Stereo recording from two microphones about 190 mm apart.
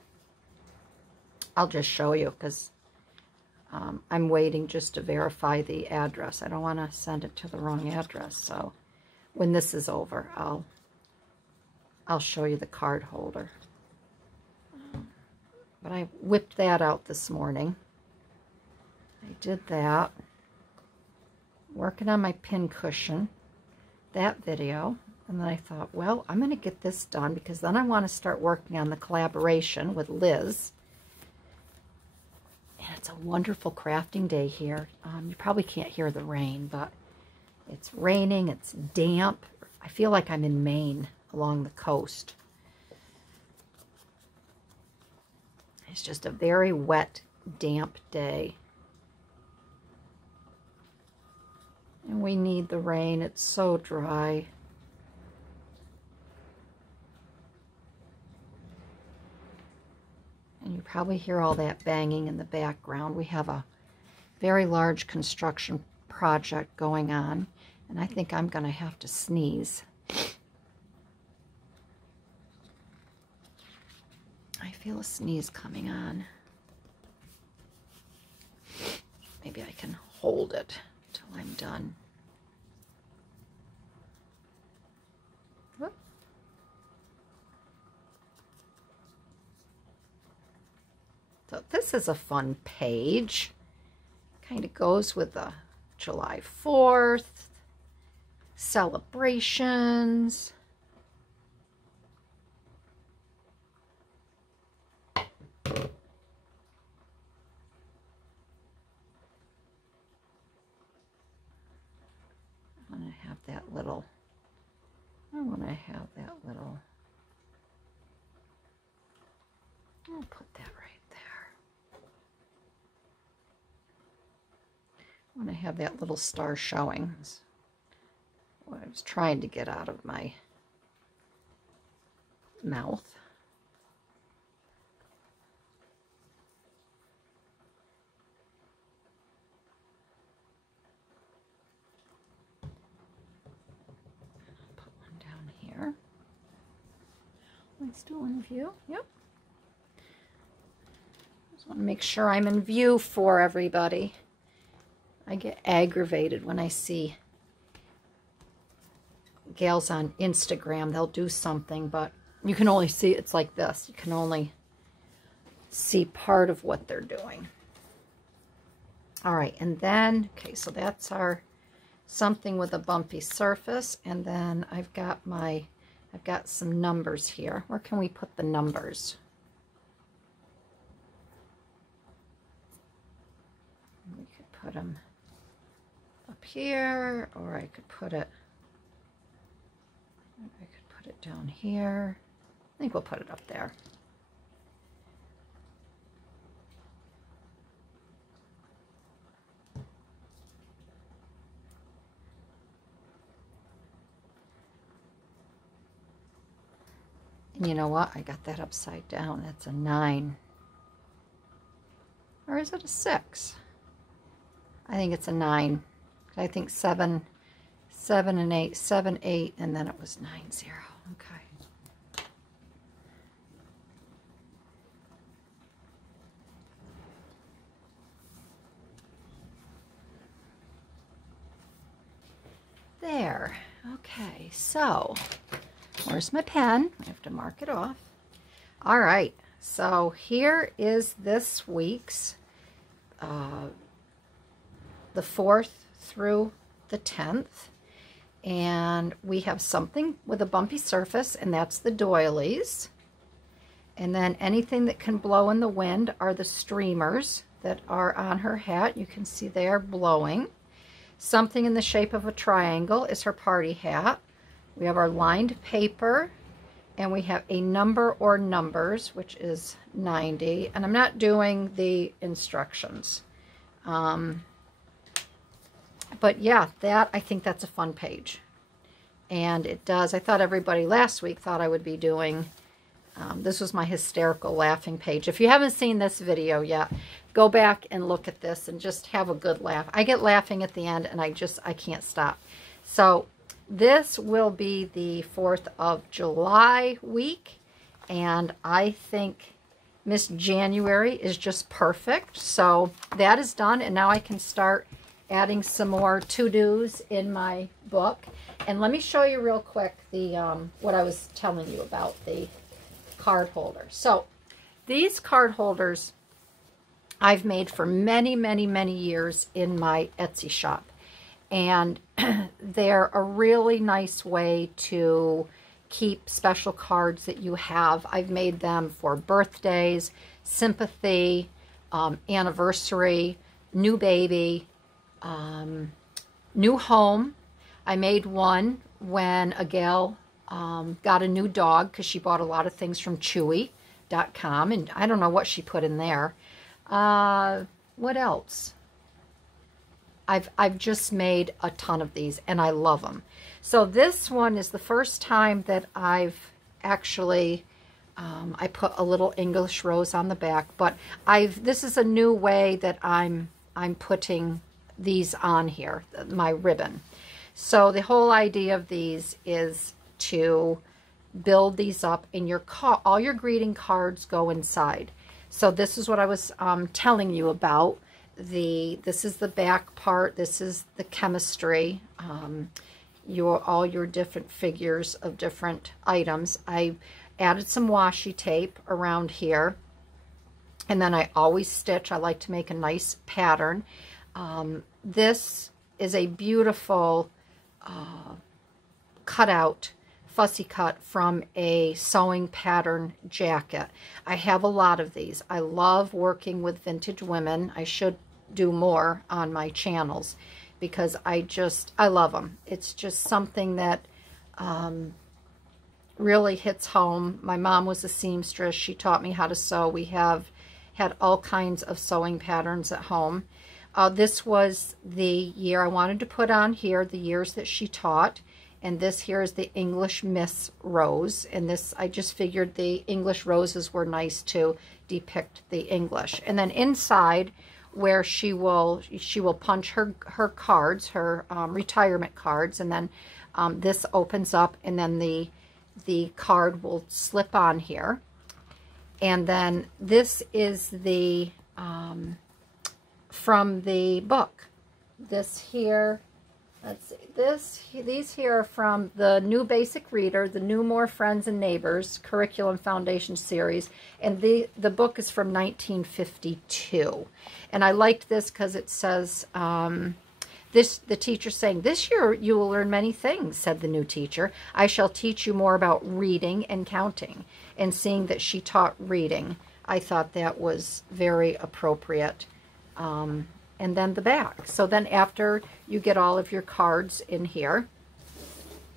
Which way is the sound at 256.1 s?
10° right (ahead or behind).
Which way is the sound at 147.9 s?
15° right (ahead or behind).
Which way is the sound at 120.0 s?
Centre (ahead or behind).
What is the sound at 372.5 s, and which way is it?
Speech, 5° right (ahead or behind).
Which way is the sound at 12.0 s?
10° right (ahead or behind).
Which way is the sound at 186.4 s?
Centre (ahead or behind).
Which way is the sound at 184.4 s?
10° right (ahead or behind).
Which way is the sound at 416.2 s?
5° right (ahead or behind).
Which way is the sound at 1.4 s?
10° right (ahead or behind).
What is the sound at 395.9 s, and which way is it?
A woman's voice, 5° right (ahead or behind).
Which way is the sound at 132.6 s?
5° right (ahead or behind).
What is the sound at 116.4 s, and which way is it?
Dog, 5° right (ahead or behind).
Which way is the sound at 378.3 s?
Centre (ahead or behind).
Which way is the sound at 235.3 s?
20° left (ahead or behind).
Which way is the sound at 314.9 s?
10° right (ahead or behind).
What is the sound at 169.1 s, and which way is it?
A woman's voice, 15° left (ahead or behind).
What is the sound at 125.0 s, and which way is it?
Speech, 5° right (ahead or behind).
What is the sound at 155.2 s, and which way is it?
Speech, centre (ahead or behind).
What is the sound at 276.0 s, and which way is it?
Speech, centre (ahead or behind).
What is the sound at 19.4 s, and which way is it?
Speech, 10° right (ahead or behind).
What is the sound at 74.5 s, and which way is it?
Speech, 5° left (ahead or behind).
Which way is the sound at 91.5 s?
5° right (ahead or behind).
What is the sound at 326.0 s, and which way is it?
Speech, 10° right (ahead or behind).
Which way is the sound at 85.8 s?
5° right (ahead or behind).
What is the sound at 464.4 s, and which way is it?
A woman's voice, 10° right (ahead or behind).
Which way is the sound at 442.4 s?
5° right (ahead or behind).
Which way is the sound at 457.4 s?
15° right (ahead or behind).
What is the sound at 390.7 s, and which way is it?
Speech, 5° right (ahead or behind).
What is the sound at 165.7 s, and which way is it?
A woman's voice, 10° right (ahead or behind).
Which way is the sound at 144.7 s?
Centre (ahead or behind).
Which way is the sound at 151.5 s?
Centre (ahead or behind).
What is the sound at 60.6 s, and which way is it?
Speech, 5° right (ahead or behind).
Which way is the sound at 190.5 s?
5° right (ahead or behind).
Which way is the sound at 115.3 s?
5° right (ahead or behind).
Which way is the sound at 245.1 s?
5° right (ahead or behind).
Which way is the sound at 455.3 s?
20° right (ahead or behind).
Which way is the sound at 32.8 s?
10° right (ahead or behind).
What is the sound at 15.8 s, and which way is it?
Speech, 5° right (ahead or behind).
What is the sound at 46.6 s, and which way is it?
Speech, 5° left (ahead or behind).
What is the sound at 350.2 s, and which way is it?
Speech, centre (ahead or behind).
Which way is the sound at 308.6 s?
5° right (ahead or behind).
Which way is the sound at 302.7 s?
5° right (ahead or behind).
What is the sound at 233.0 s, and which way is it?
A woman's voice, centre (ahead or behind).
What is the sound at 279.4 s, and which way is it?
Speech, 5° right (ahead or behind).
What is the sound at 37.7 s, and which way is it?
Speech, 10° right (ahead or behind).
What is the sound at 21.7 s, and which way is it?
Speech, 10° right (ahead or behind).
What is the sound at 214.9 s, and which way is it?
A woman's voice, centre (ahead or behind).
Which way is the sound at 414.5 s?
15° right (ahead or behind).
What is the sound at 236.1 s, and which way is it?
Speech, centre (ahead or behind).